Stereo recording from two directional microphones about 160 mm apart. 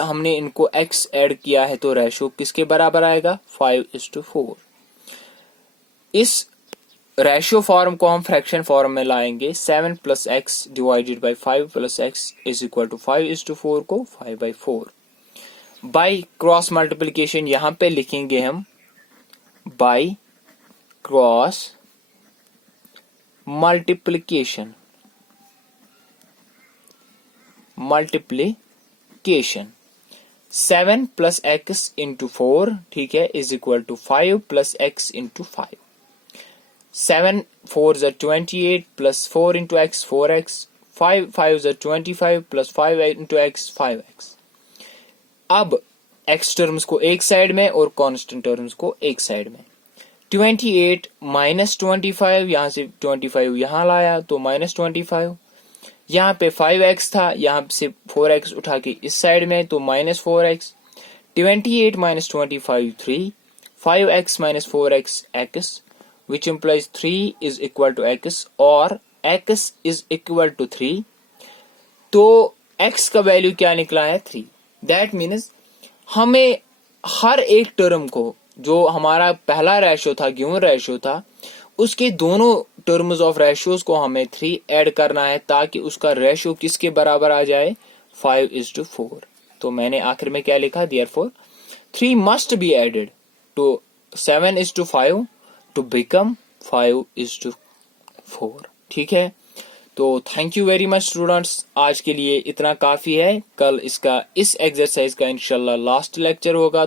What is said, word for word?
हमने इनको x add किया है तो रेशो किसके बराबर आएगा, फाइव इज टू फोर। इस रेशियो फॉर्म को हम फ्रैक्शन फॉर्म में लाएंगे, seven plus x divided by five plus x is equal to five is to four को five by four. By cross multiplication यहां पे लिखेंगे हम by cross multiplication multiplication seven plus x into four, ठीक है, is equal to five plus x into five. Seven four ज़ा twenty eight plus four into x four x, five five ज़ा twenty five plus five into x five x. अब x terms को एक side में और constant terms को एक side में। Twenty eight minus twenty five, यहां से ट्वेंटी फाइव यहां लाया तो माइनस ट्वेंटी फाइव, यहाँ पे फाइव एक्स था, यहाँ से फोर एक्स उठा के इस साइड में तो minus four x. Twenty eight minus twenty five three, five x minus four x x, which implies three is equal to x और x is equal to three. तो x का value क्या निकला है, थ्री। That means हमें हर एक term को, जो हमारा पहला रेशियो था, गिवन रेशियो था, उसके दोनों टर्म्स ऑफ रेशियोज को हमें थ्री ऐड करना है ताकि उसका रेशियो किसके बराबर आ जाए, फाइव इज टू फोर। तो मैंने आखिर में क्या लिखा, therefore three must be added to seven is to five to become five is to four. ठीक है, तो thank you very much students, आज के लिए इतना काफी है। कल इसका इस एक्सरसाइज का इंशाल्लाह लास्ट लेक्चर होगा।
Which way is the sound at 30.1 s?
45° left (ahead or behind).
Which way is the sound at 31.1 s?
40° left (ahead or behind).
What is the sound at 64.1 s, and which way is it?
Speech, 40° left (ahead or behind).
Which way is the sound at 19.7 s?
40° left (ahead or behind).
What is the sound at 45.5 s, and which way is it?
Speech, 45° left (ahead or behind).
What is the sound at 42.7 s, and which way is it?
Speech, 40° left (ahead or behind).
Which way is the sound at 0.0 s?
40° left (ahead or behind).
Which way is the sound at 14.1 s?
35° left (ahead or behind).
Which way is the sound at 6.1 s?
35° left (ahead or behind).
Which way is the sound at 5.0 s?
40° left (ahead or behind).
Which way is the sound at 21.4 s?
40° left (ahead or behind).